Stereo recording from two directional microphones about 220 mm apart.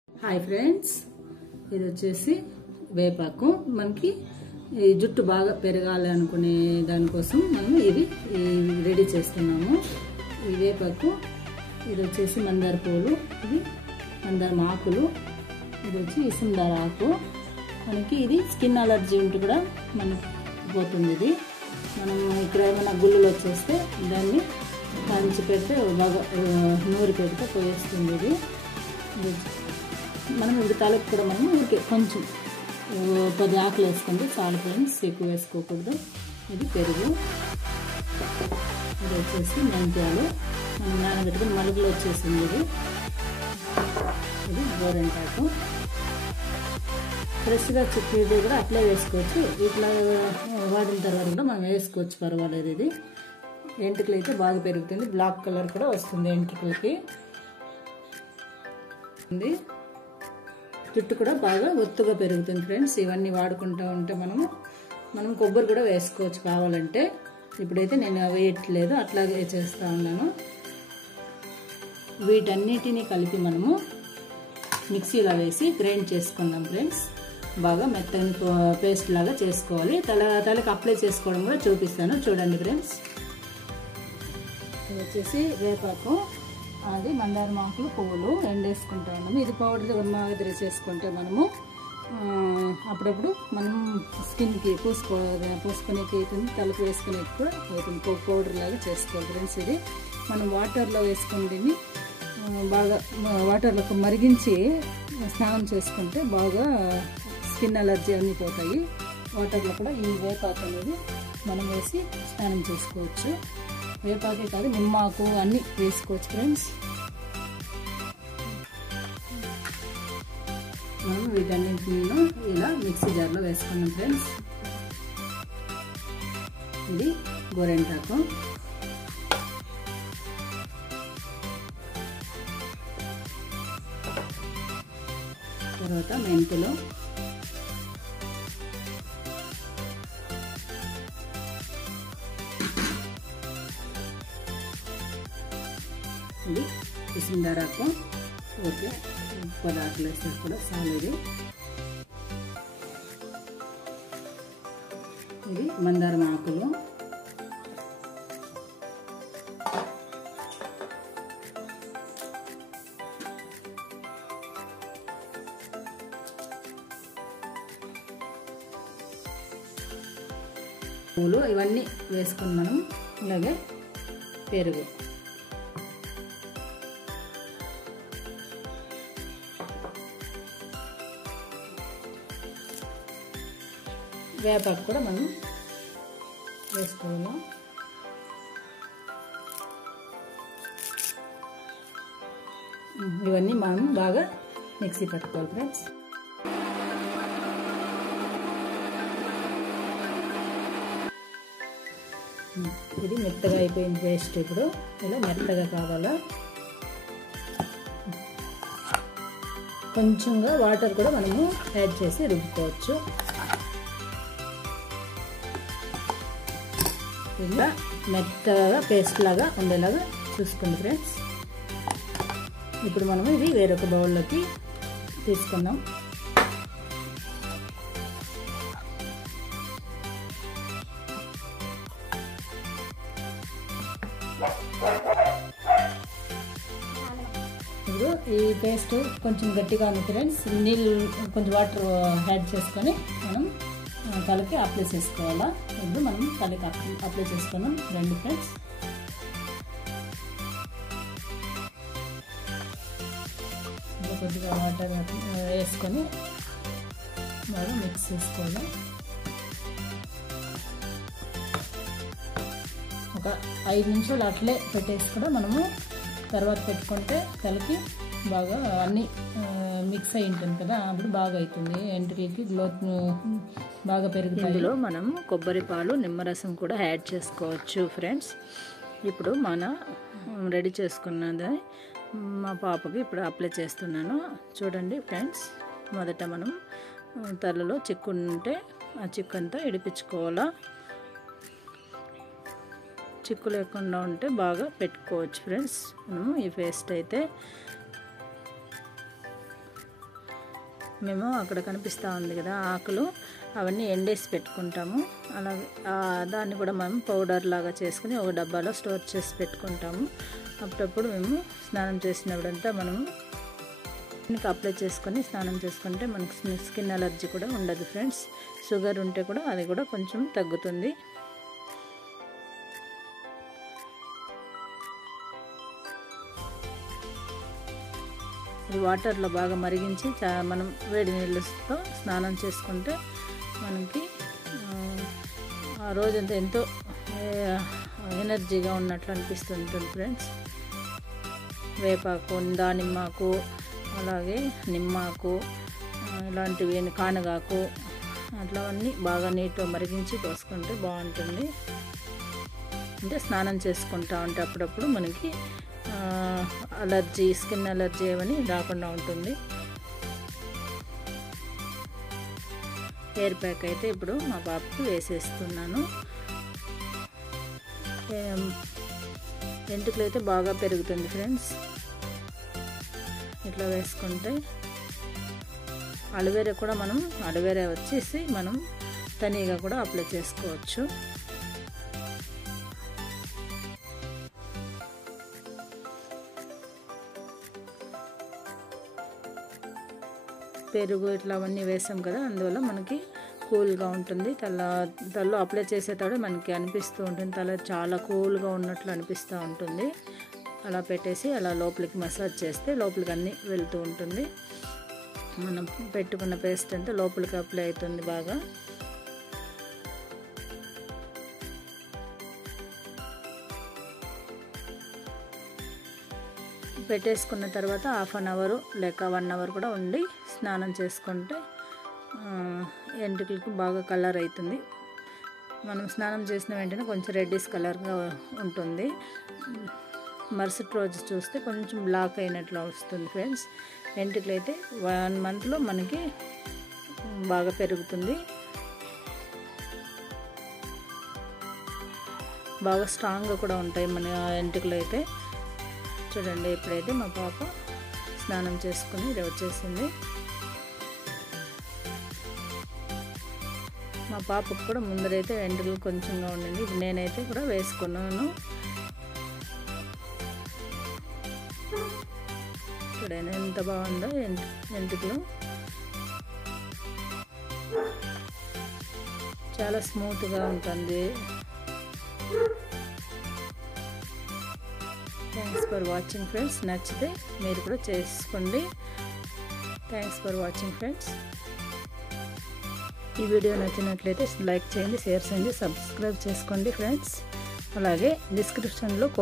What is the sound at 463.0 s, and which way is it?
Speech, centre (ahead or behind).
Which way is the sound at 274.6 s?
Centre (ahead or behind).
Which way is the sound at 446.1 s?
Centre (ahead or behind).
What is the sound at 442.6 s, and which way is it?
Speech, centre (ahead or behind).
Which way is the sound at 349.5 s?
Centre (ahead or behind).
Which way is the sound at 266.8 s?
25° left (ahead or behind).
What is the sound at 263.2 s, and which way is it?
Speech, 20° left (ahead or behind).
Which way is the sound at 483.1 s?
Centre (ahead or behind).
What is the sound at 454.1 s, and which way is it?
Speech, centre (ahead or behind).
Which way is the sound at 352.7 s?
Centre (ahead or behind).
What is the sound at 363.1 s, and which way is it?
Speech, centre (ahead or behind).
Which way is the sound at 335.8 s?
Centre (ahead or behind).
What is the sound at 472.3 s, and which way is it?
Bow-wow, centre (ahead or behind).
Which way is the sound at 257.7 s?
Centre (ahead or behind).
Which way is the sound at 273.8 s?
25° left (ahead or behind).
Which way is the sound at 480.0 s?
Centre (ahead or behind).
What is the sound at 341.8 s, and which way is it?
Speech, centre (ahead or behind).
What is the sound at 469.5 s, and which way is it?
Speech, centre (ahead or behind).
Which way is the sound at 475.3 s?
Centre (ahead or behind).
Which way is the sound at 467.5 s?
Centre (ahead or behind).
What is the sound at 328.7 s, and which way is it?
Speech, centre (ahead or behind).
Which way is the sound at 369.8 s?
Centre (ahead or behind).